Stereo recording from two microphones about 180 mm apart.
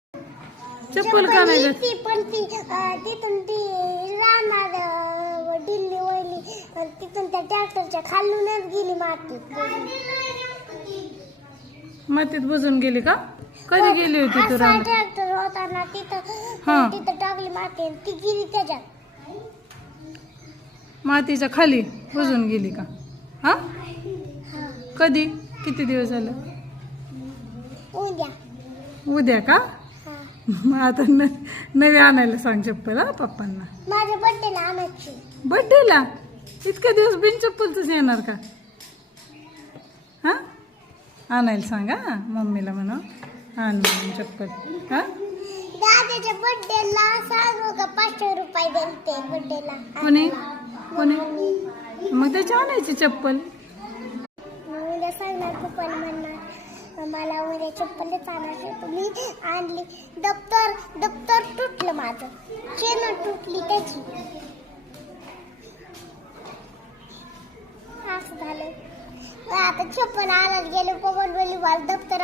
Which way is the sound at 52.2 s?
5° right (ahead or behind).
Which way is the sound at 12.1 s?
90° right.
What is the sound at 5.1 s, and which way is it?
Child singing, 15° right (ahead or behind).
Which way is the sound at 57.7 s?
10° right (ahead or behind).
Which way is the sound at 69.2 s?
10° right (ahead or behind).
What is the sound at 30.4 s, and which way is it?
A woman's voice, 15° right (ahead or behind).